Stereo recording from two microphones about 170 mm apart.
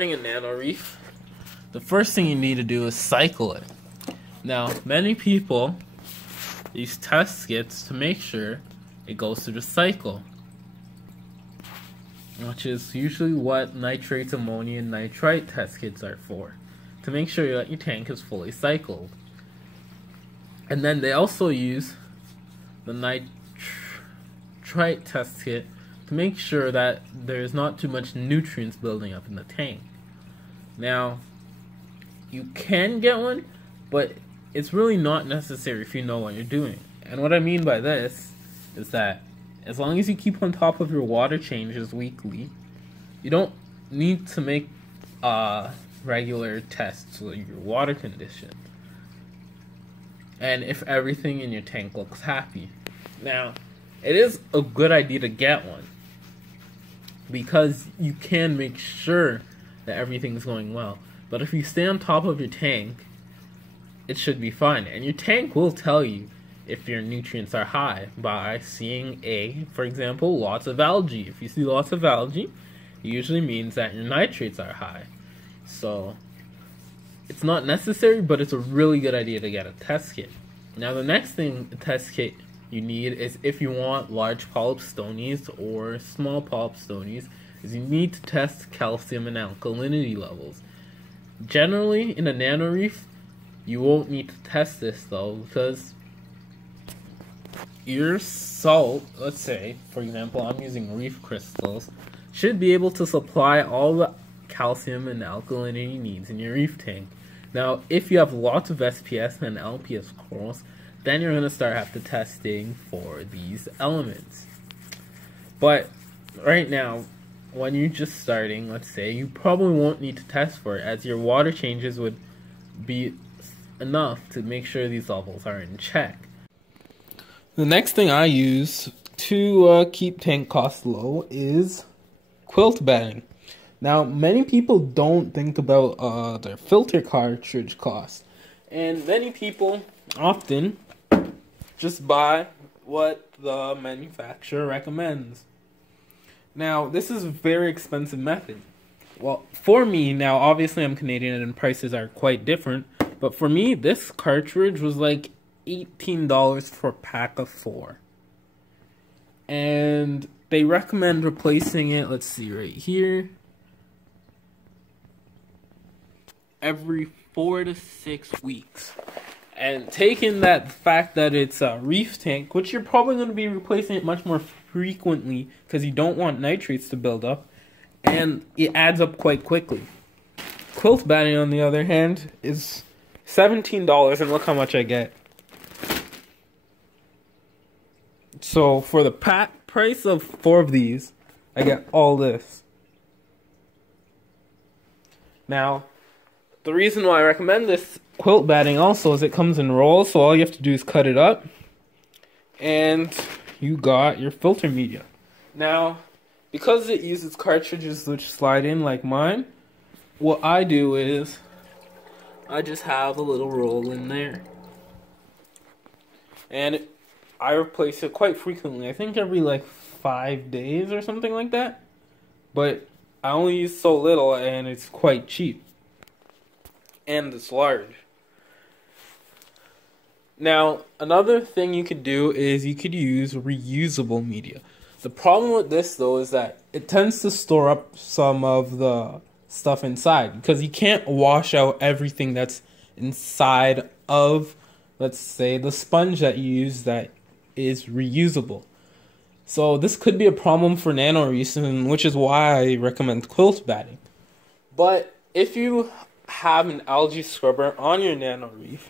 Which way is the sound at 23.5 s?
5° right (ahead or behind).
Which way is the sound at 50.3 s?
5° right (ahead or behind).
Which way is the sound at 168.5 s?
10° left (ahead or behind).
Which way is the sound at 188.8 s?
25° left (ahead or behind).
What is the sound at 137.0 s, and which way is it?
Speech, 20° right (ahead or behind).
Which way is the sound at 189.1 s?
45° left (ahead or behind).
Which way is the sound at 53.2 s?
20° right (ahead or behind).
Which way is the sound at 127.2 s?
Centre (ahead or behind).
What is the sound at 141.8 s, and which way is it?
Speech, 10° left (ahead or behind).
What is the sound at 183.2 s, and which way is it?
Speech, 10° right (ahead or behind).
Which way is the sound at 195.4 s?
10° right (ahead or behind).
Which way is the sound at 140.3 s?
5° left (ahead or behind).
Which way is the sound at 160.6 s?
15° left (ahead or behind).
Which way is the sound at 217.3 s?
15° left (ahead or behind).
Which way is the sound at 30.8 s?
Centre (ahead or behind).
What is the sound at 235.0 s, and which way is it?
Speech, 10° right (ahead or behind).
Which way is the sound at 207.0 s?
15° left (ahead or behind).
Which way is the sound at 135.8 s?
Centre (ahead or behind).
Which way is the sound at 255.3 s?
Centre (ahead or behind).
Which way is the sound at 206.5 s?
Centre (ahead or behind).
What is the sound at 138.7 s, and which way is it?
Speech, 50° right (ahead or behind).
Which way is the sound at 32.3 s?
10° right (ahead or behind).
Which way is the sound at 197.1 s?
10° left (ahead or behind).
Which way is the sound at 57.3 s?
10° right (ahead or behind).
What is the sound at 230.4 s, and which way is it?
Speech, centre (ahead or behind).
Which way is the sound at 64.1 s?
10° right (ahead or behind).